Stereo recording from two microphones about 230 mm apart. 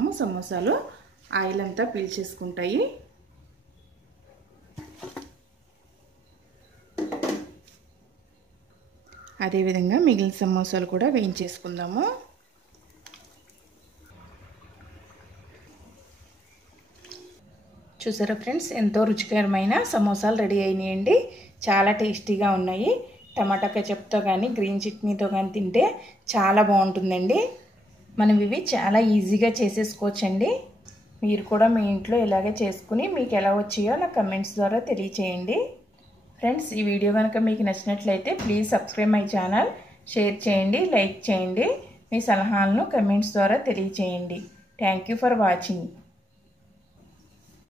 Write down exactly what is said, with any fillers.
సమోసాలు ఆయిల్ అంతా పీల్చేసుకుంటాయి. అదేవిధంగా మిగిలిన సమోసాలు కూడా వేయించేసుకుందాము. చూసారా ఫ్రెండ్స్, ఎంతో రుచికరమైన సమోసాలు రెడీ అయినాయండి. చాలా టేస్టీగా ఉన్నాయి. టమాటా కెచప్తో కానీ గ్రీన్ చట్నీతో కానీ తింటే చాలా బాగుంటుందండి. మనం ఇవి చాలా ఈజీగా చేసేసుకోవచ్చండి. మీరు కూడా మీ ఇంట్లో ఇలాగే చేసుకుని మీకు ఎలా వచ్చాయో నా కమెంట్స్ ద్వారా తెలియచేయండి. ఫ్రెండ్స్, ఈ వీడియో కనుక మీకు నచ్చినట్లయితే please subscribe my channel, share చేయండి, లైక్ చేయండి. మీ సలహాలను కమెంట్స్ ద్వారా తెలియచేయండి. Thank you for watching.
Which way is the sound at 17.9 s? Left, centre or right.
Centre.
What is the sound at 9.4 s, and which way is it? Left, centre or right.
A woman's voice, right.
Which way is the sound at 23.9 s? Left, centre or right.
Centre.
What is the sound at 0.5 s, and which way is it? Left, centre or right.
A woman's voice, right.